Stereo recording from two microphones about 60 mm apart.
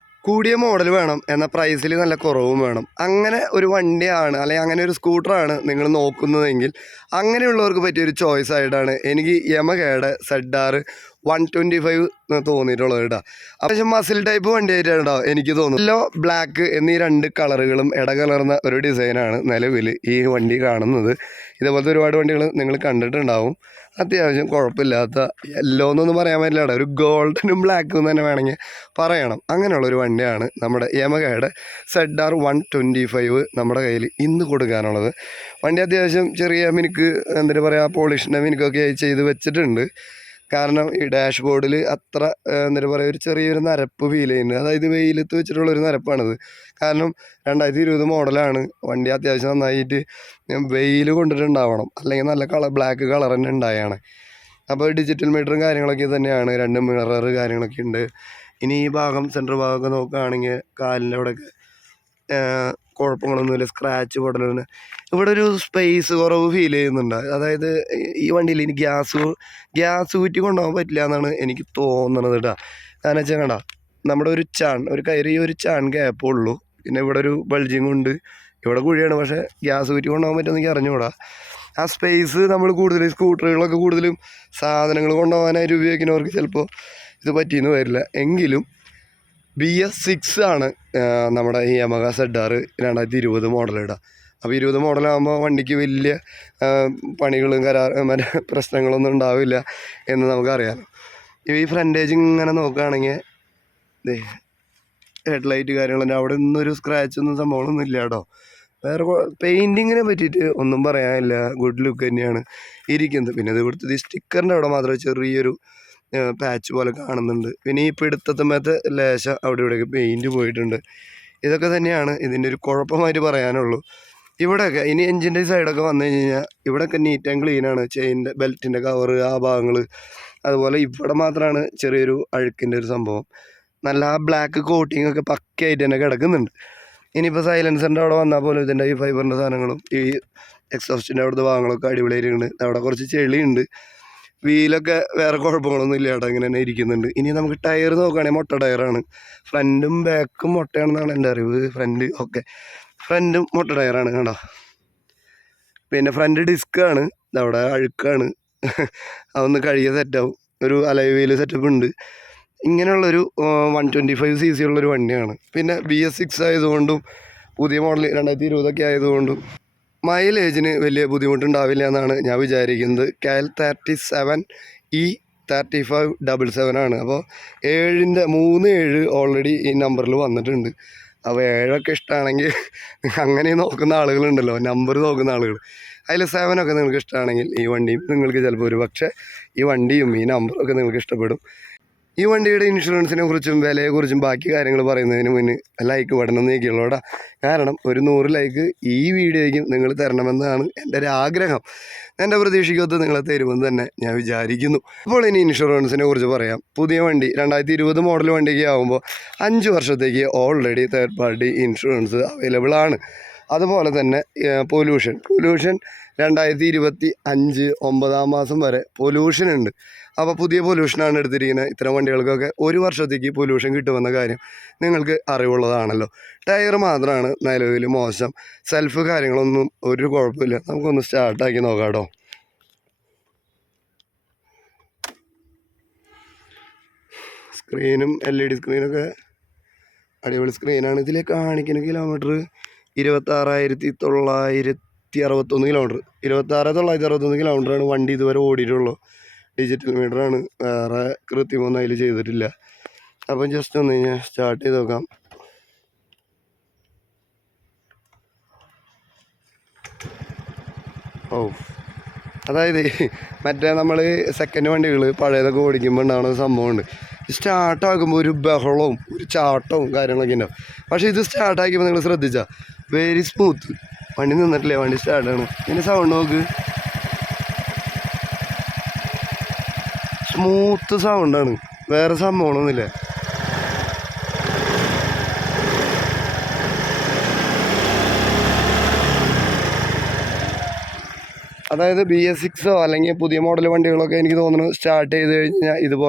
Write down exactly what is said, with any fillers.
കൂടിയ മോഡൽ വേണം, എന്നാൽ പ്രൈസിൽ നല്ല കുറവും വേണം. അങ്ങനെ ഒരു വണ്ടിയാണ് അല്ലെങ്കിൽ അങ്ങനെ ഒരു സ്കൂട്ടറാണ് നിങ്ങൾ നോക്കുന്നതെങ്കിൽ അങ്ങനെയുള്ളവർക്ക് പറ്റിയൊരു ചോയ്സ് ആയിട്ടാണ് എനിക്ക് യമഹയുടെ Z R one twenty five തോന്നിയിട്ടുള്ളത് കേട്ടോ. പക്ഷേ മസിൽ ടൈപ്പ് വണ്ടിയായിട്ടാണ് കേട്ടോ എനിക്ക് തോന്നുന്നു. യെല്ലോ ബ്ലാക്ക് എന്നീ രണ്ട് കളറുകളും ഇടകലർന്ന ഒരു ഡിസൈനാണ് നിലവിൽ ഈ വണ്ടി കാണുന്നത്. ഇതേപോലത്തെ ഒരുപാട് വണ്ടികൾ നിങ്ങൾ കണ്ടിട്ടുണ്ടാവും. അത്യാവശ്യം കുഴപ്പമില്ലാത്ത യെല്ലോ എന്നൊന്നും പറയാൻ പറ്റില്ല കേട്ടോ, ഒരു ഗോൾഡനും ബ്ലാക്കും തന്നെ വേണമെങ്കിൽ പറയണം. അങ്ങനെയുള്ളൊരു വണ്ടിയാണ് നമ്മുടെ യമഹയുടെ Z R one twenty five നമ്മുടെ കയ്യിൽ ഇന്ന് കൊടുക്കാനുള്ളത്. വണ്ടി അത്യാവശ്യം ചെറിയ മിനുക്ക് എന്താ പറയുക പോളിഷിൻ്റെ മിനുക്കൊക്കെ ചെയ്ത് വെച്ചിട്ടുണ്ട്. കാരണം ഈ ഡാഷ് ബോർഡിൽ അത്ര എന്താ പറയുക ഒരു ചെറിയൊരു നരപ്പ് ഫീൽ ചെയ്യുന്നുണ്ട്. അതായത് വെയിലത്ത് വെച്ചിട്ടുള്ളൊരു നരപ്പാണിത്. കാരണം രണ്ടായിരത്തി ഇരുപത് മോഡലാണ്. വണ്ടി അത്യാവശ്യം നന്നായിട്ട് വെയിൽ കൊണ്ടിട്ടുണ്ടാവണം, അല്ലെങ്കിൽ നല്ല കളർ ബ്ലാക്ക് കളർ തന്നെ ഉണ്ടായാണ്. അപ്പോൾ ഡിജിറ്റൽ മീറ്ററും കാര്യങ്ങളൊക്കെ തന്നെയാണ്, രണ്ട് മിറർ കാര്യങ്ങളൊക്കെ ഉണ്ട്. ഇനി ഈ ഭാഗം സെൻറ്റർ ഭാഗമൊക്കെ നോക്കുകയാണെങ്കിൽ കാലിൻ്റെ അവിടെയൊക്കെ കുഴപ്പങ്ങളൊന്നുമില്ല, സ്ക്രാച്ച് പോടലുണ്ട്. ഇവിടെ ഒരു സ്പേസ് കുറവ് ഫീൽ ചെയ്യുന്നുണ്ട്. അതായത് ഈ വണ്ടിയിൽ ഇനി ഗ്യാസ് ഗ്യാസ് കുറ്റി കൊണ്ടുപോകാൻ പറ്റില്ല എന്നാണ് എനിക്ക് തോന്നുന്നത് കേട്ടോ. കാരണം വെച്ചാൽ കണ്ട നമ്മുടെ ഒരു ചാൺ ഒരു കയറി ഒരു ചാൺ ഗ്യാപ്പേ ഉള്ളൂ. പിന്നെ ഇവിടെ ഒരു ബൾജിങ് ഉണ്ട്, ഇവിടെ കുഴിയാണ്. പക്ഷേ ഗ്യാസ് കുറ്റി കൊണ്ടുപോകാൻ പറ്റുമെന്ന് എനിക്ക് അറിഞ്ഞുകൂടാ. ആ സ്പേസ് നമ്മൾ കൂടുതൽ സ്കൂട്ടറുകളൊക്കെ കൂടുതലും സാധനങ്ങൾ കൊണ്ടുപോകാനായിട്ട് ഉപയോഗിക്കുന്നവർക്ക് ചിലപ്പോൾ ഇത് പറ്റിയെന്ന് വരില്ല. എങ്കിലും ബി എസ് സിക്സ് ആണ് നമ്മുടെ ഈ യമഹ സെഡ് ആർ രണ്ടായിരത്തി ഇരുപത് മോഡലിടാം. അപ്പോൾ ഇരുപത് മോഡലാകുമ്പോൾ വണ്ടിക്ക് വലിയ പണികളും കരാർ മറ്റേ പ്രശ്നങ്ങളൊന്നും ഉണ്ടാവില്ല എന്ന് നമുക്കറിയാമല്ലോ. ഈ ഫ്രണ്ടേജ് ഇങ്ങനെ നോക്കുകയാണെങ്കിൽ ഇതേ ഹെഡ്ലൈറ്റ് കാര്യങ്ങളൊന്നും അവിടെ ഒന്നൊരു സ്ക്രാച്ചൊന്നും സംഭവങ്ങളൊന്നും ഇല്ല കേട്ടോ. വേറെ പെയിൻറ്റിങ്ങിനെ പറ്റിയിട്ട് ഒന്നും പറയാനില്ല, ഗുഡ് ലുക്ക് തന്നെയാണ് ഇരിക്കുന്നത്. പിന്നെ ഇത് കൊടുത്തത് ഈ സ്റ്റിക്കറിൻ്റെ അവിടെ മാത്രമേ ചെറിയൊരു പാച്ച് പോലെ കാണുന്നുണ്ട്. പിന്നെ ഈ പിടുത്തത്തുമ്പത്തെ ലേശ അവിടെ ഇവിടെയൊക്കെ പെയിൻറ്റ് പോയിട്ടുണ്ട്. ഇതൊക്കെ തന്നെയാണ് ഇതിൻ്റെ ഒരു കുഴപ്പമായിട്ട് പറയാനുള്ളൂ. ഇവിടെയൊക്കെ ഇനി എൻജിൻ്റെ സൈഡൊക്കെ വന്നു കഴിഞ്ഞ് കഴിഞ്ഞാൽ ഇവിടെയൊക്കെ നീറ്റ് ആൻഡ് ക്ലീനാണ്. ചെയിൻ്റെ ബെൽറ്റിൻ്റെ കവറ് ആ ഭാഗങ്ങൾ, അതുപോലെ ഇവിടെ മാത്രമാണ് ചെറിയൊരു അഴുക്കിൻ്റെ ഒരു സംഭവം. നല്ല ആ ബ്ലാക്ക് കോട്ടിങ് ഒക്കെ പക്കയായിട്ട് തന്നെ കിടക്കുന്നുണ്ട്. ഇനിയിപ്പോൾ സൈലൻസറിൻ്റെ അവിടെ വന്നാൽ പോലും ഇതിൻ്റെ ഈ ഫൈബറിൻ്റെ സാധനങ്ങളും ഈ എക്സോസ്റ്റിൻ്റെ അവിടുത്തെ ഭാഗങ്ങളൊക്കെ അടിപൊളിയായിട്ടുണ്ട്. അവിടെ കുറച്ച് ചെളിയുണ്ട്. വീലൊക്കെ വേറെ കുഴപ്പങ്ങളൊന്നും ഇല്ല കേട്ടോ, ഇങ്ങനെ തന്നെ ഇരിക്കുന്നുണ്ട്. ഇനി നമുക്ക് ടയർ നോക്കുകയാണെങ്കിൽ മൊട്ട ടയറാണ്. ഫ്രണ്ടും ബാക്കും മൊട്ടയാണെന്നാണ് എൻ്റെ അറിവ്. ഫ്രണ്ട് ഓക്കെ ഫ്രണ്ടും മൊട്ട ടയറാണ് കേട്ടോ. പിന്നെ ഫ്രണ്ട് ഡിസ്ക്കാണ്, അവിടെ അഴുക്കാണ്, അതൊന്ന് കഴുകിയ സെറ്റാവും. ഒരു അലോയ് വീല് സെറ്റപ്പ് ഉണ്ട്. ഇങ്ങനെയുള്ളൊരു one twenty five C C ഉള്ളൊരു വണ്ടിയാണ്. പിന്നെ ബി എസ് സിക്സ് ആയതുകൊണ്ടും പുതിയ മോഡൽ രണ്ടായിരത്തി ഇരുപതൊക്കെ ആയതുകൊണ്ടും മൈലേജിന് വലിയ ബുദ്ധിമുട്ടുണ്ടാവില്ല എന്നാണ് ഞാൻ വിചാരിക്കുന്നത്. K L thirty seven E thirty five double seven ആണ്. അപ്പോൾ ഏഴിൻ്റെ മൂന്ന് ഏഴ് ഓൾറെഡി ഈ നമ്പറിൽ വന്നിട്ടുണ്ട്. അപ്പോൾ ഏഴൊക്കെ ഇഷ്ടമാണെങ്കിൽ അങ്ങനെ നോക്കുന്ന ആളുകളുണ്ടല്ലോ, നമ്പർ നോക്കുന്ന ആളുകൾ, അതിൽ സെവനൊക്കെ നിങ്ങൾക്ക് ഇഷ്ടമാണെങ്കിൽ ഈ വണ്ടിയും നിങ്ങൾക്ക് ചിലപ്പോൾ ഒരു പക്ഷേ ഈ വണ്ടിയും ഈ നമ്പറൊക്കെ നിങ്ങൾക്ക് ഇഷ്ടപ്പെടും. ഈ വണ്ടിയുടെ ഇൻഷുറൻസിനെ കുറിച്ചും വിലയെക്കുറിച്ചും ബാക്കി കാര്യങ്ങൾ പറയുന്നതിന് മുന്നേ ലൈക്ക് ബട്ടൺ നീക്കിയുള്ളൂടാ. കാരണം ഒരു നൂറ് ലൈക്ക് ഈ വീഡിയോയ്ക്കും നിങ്ങൾ തരണമെന്നാണ് എൻ്റെ ഒരു ആഗ്രഹം. എൻ്റെ പ്രതീക്ഷയ്ക്കൊത്ത് നിങ്ങളെ തരുമെന്ന് തന്നെ ഞാൻ വിചാരിക്കുന്നു. അപ്പോൾ ഇനി ഇൻഷുറൻസിനെ കുറിച്ച് പറയാം. പുതിയ വണ്ടി രണ്ടായിരത്തി ഇരുപത് മോഡൽ വണ്ടിക്ക് ആകുമ്പോൾ അഞ്ച് വർഷത്തേക്ക് already third party insurance available ആണ്. അതുപോലെ തന്നെ പൊല്യൂഷൻ പൊല്യൂഷൻ രണ്ടായിരത്തി ഇരുപത്തി അഞ്ച് ഒമ്പതാം മാസം വരെ പൊല്യൂഷൻ ഉണ്ട്. അപ്പോൾ പുതിയ പൊല്യൂഷനാണ് എടുത്തിരിക്കുന്നത്. ഇത്തരം വണ്ടികൾക്കൊക്കെ ഒരു വർഷത്തേക്ക് പൊല്യൂഷൻ കിട്ടുമെന്ന കാര്യം നിങ്ങൾക്ക് അറിവുള്ളതാണല്ലോ. ടയർ മാത്രമാണ് നിലവിൽ മോശം. സെൽഫ് കാര്യങ്ങളൊന്നും ഒരു കുഴപ്പമില്ല. നമുക്കൊന്ന് സ്റ്റാർട്ടാക്കി നോക്കാം കേട്ടോ. സ്ക്രീനും എൽ ഇ ഡി സ്ക്രീനൊക്കെ അടിപൊളി സ്ക്രീനാണ്. ഇതിൽ കാണിക്കുന്ന കിലോമീറ്റർ ഇരുപത്താറായിരത്തി തൊള്ളായിരത്തി അറുപത്തൊന്ന് കിലോമീറ്റർ ഇരുപത്താറ് തൊള്ളായിരത്തി അറുപത്തൊന്ന് കിലോമീറ്ററാണ് വണ്ടി ഇതുവരെ ഓടിയിട്ടുള്ളൂ. ഡിജിറ്റൽ മീറ്ററാണ്, വേറെ കൃത്യമൊന്നും അതിൽ ചെയ്തിട്ടില്ല. അപ്പം ജസ്റ്റ് ഒന്ന് കഴിഞ്ഞാൽ സ്റ്റാർട്ട് ചെയ്ത് നോക്കാം. ഓ അതായത് മറ്റേ നമ്മൾ സെക്കൻഡ് വണ്ടികൾ പഴയതൊക്കെ ഓടിക്കുമ്പോൾ ഉണ്ടാകുന്ന സംഭവമുണ്ട്. സ്റ്റാർട്ടാക്കുമ്പോൾ ഒരു ബഹളവും ഒരു ചാട്ടവും കാര്യങ്ങളൊക്കെ ഉണ്ടാവും. പക്ഷേ ഇത് സ്റ്റാർട്ടാക്കിയപ്പോൾ നിങ്ങൾ ശ്രദ്ധിച്ചാൽ വെരി സ്മൂത്ത്. വണ്ടി നിന്നിട്ടില്ലേ, വണ്ടി സ്റ്റാർട്ടാണ്. ഇതിൻ്റെ സൗണ്ട് നോക്ക്, സ്മൂത്ത് സൗണ്ടാണ്, വേറെ സംഭവമൊന്നുമില്ല. അതായത് ബി എസ് സിക്സോ അല്ലെങ്കിൽ പുതിയ മോഡൽ വണ്ടികളൊക്കെ എനിക്ക് തോന്നുന്നു സ്റ്റാർട്ട് ചെയ്ത് കഴിഞ്ഞാൽ ഇതുപോലെ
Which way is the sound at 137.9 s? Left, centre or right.
Left.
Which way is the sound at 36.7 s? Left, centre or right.
Right.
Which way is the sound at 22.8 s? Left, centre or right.
Centre.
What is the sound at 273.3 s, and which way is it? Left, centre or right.
Speech, centre.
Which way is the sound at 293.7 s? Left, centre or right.
Right.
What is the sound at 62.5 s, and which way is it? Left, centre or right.
Speech, centre.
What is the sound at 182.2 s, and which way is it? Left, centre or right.
A man's voice, centre.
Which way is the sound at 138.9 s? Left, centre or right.
Left.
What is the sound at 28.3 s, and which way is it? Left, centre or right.
Speech, centre.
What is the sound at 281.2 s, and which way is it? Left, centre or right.
Speech, left.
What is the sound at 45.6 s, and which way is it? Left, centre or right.
A man's voice, centre.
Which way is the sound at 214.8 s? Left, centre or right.
Centre.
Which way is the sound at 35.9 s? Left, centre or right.
Centre.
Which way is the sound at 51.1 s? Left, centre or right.
Centre.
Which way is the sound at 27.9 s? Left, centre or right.
Right.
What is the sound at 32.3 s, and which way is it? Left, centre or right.
Speech, centre.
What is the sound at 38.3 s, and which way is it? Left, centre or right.
Speech, centre.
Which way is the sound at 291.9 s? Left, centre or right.
Centre.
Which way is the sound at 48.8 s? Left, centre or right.
Left.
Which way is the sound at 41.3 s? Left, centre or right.
Centre.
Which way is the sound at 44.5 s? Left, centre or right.
Left.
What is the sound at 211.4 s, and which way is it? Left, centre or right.
Speech, centre.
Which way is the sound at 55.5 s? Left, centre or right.
Centre.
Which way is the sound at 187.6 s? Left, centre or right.
Centre.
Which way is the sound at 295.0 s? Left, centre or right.
Right.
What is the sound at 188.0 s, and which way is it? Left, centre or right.
Speech, right.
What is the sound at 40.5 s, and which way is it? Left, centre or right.
Speech, left.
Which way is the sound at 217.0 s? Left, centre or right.
Right.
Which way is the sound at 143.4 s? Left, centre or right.
Centre.